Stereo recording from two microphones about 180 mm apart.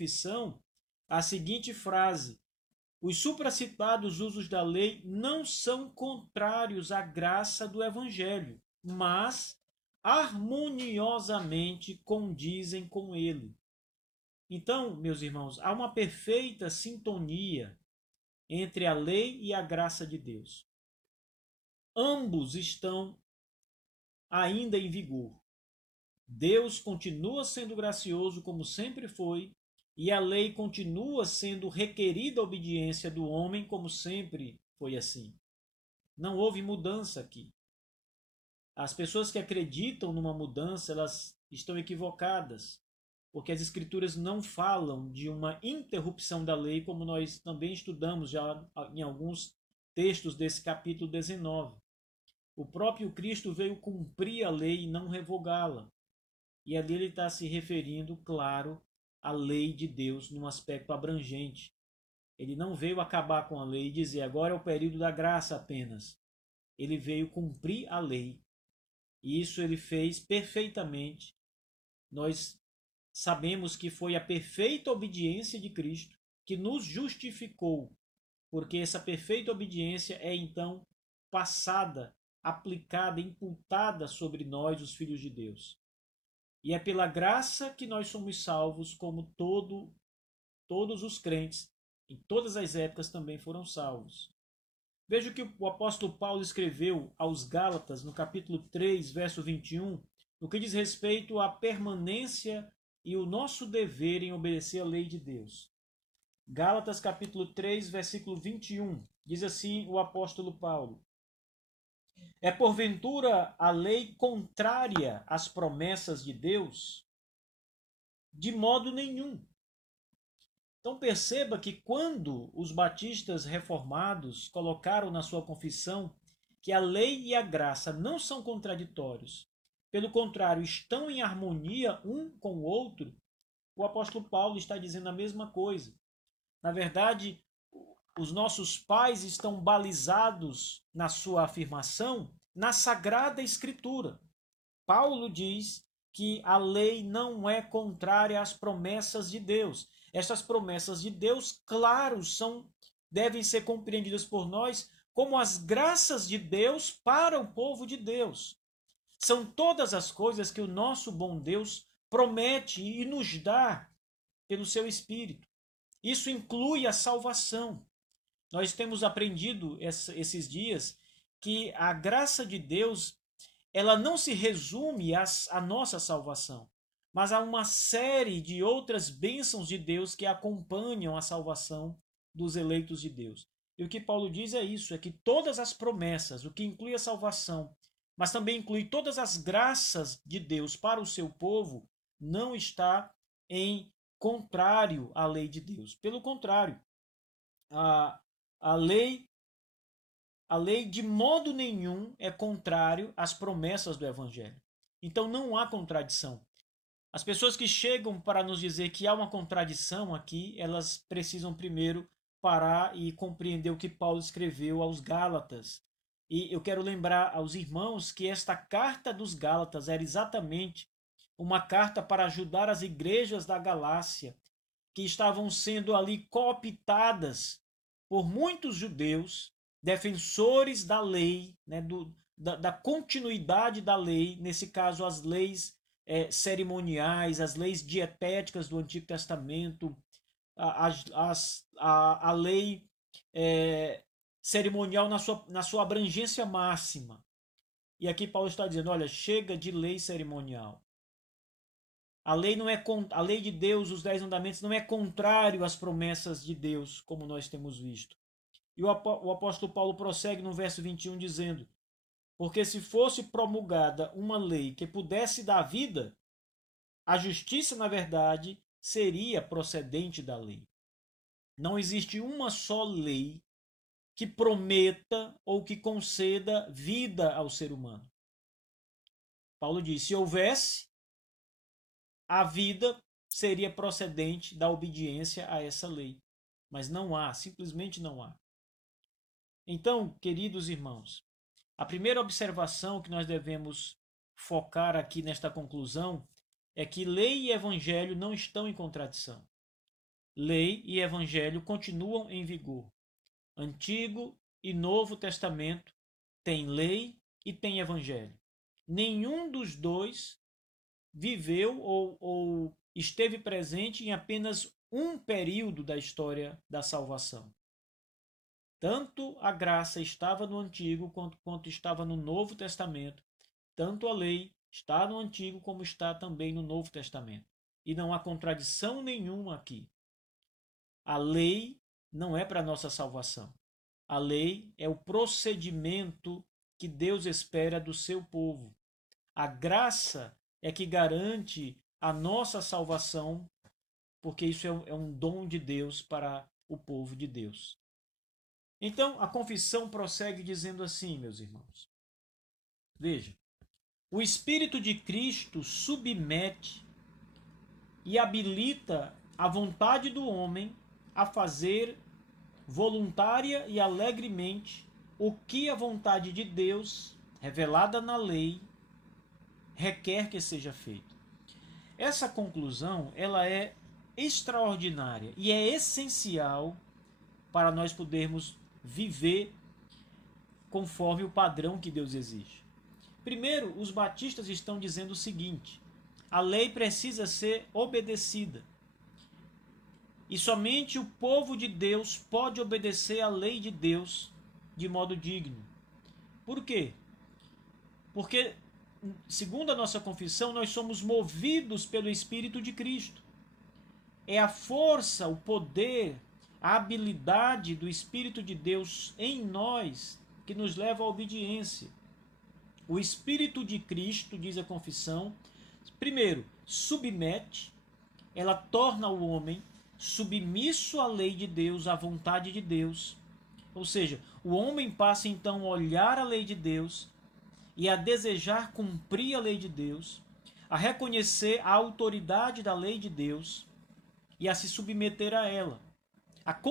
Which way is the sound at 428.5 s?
30° left (ahead or behind).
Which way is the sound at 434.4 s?
55° left (ahead or behind).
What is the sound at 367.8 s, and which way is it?
Speech, 60° left (ahead or behind).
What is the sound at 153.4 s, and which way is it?
Speech, 65° left (ahead or behind).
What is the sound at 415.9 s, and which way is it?
Speech, 60° left (ahead or behind).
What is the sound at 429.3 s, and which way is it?
Speech, 60° left (ahead or behind).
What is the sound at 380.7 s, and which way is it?
Speech, 65° left (ahead or behind).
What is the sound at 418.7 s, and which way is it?
Speech, 60° left (ahead or behind).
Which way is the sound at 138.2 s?
65° left (ahead or behind).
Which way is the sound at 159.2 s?
65° left (ahead or behind).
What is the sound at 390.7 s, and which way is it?
Speech, 60° left (ahead or behind).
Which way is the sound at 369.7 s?
60° left (ahead or behind).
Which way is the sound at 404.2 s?
55° left (ahead or behind).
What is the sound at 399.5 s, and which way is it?
Speech, 60° left (ahead or behind).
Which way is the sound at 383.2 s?
60° left (ahead or behind).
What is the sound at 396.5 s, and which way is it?
Speech, 65° left (ahead or behind).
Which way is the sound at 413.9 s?
55° left (ahead or behind).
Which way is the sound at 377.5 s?
65° left (ahead or behind).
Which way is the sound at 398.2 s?
65° left (ahead or behind).